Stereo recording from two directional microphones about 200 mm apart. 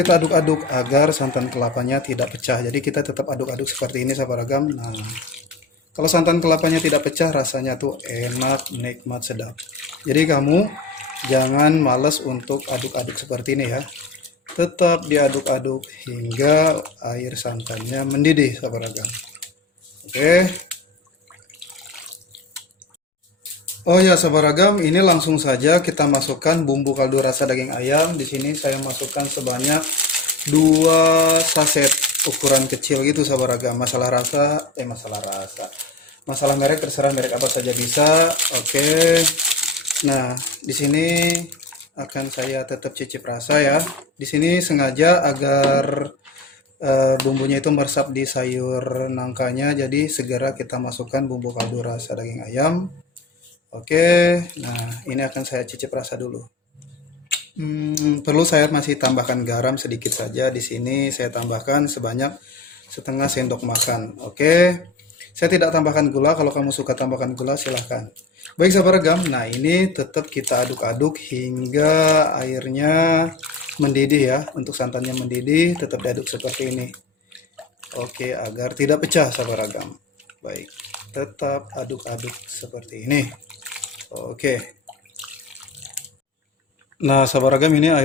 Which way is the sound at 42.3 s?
50° left (ahead or behind).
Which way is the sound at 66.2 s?
45° left (ahead or behind).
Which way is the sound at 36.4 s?
45° left (ahead or behind).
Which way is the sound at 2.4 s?
45° left (ahead or behind).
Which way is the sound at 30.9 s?
50° left (ahead or behind).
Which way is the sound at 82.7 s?
40° left (ahead or behind).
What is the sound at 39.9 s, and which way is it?
Crumpling, centre (ahead or behind).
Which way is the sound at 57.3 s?
50° left (ahead or behind).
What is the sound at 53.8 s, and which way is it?
Speech, 50° left (ahead or behind).